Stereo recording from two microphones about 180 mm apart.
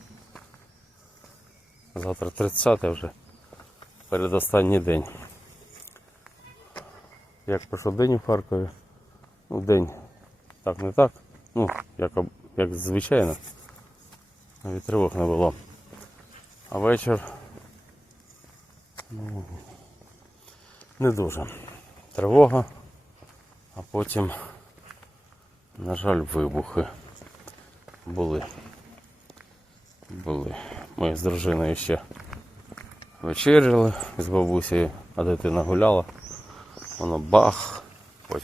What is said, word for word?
Завтра тридцяте вже, передостанній день. Як пройшов день у Харкові? Ну, день так не так, ну, як, як звичайно, навіть тривог не було. А вечір, ну, не дуже. Тривога, а потім, на жаль, вибухи були. Були. Ми з дружиною ще вечеряли з бабусею, а дитина гуляла. Воно бах.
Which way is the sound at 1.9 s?
5° left (ahead or behind).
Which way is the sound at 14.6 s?
10° left (ahead or behind).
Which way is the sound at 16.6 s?
10° left (ahead or behind).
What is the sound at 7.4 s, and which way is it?
Speech, 15° left (ahead or behind).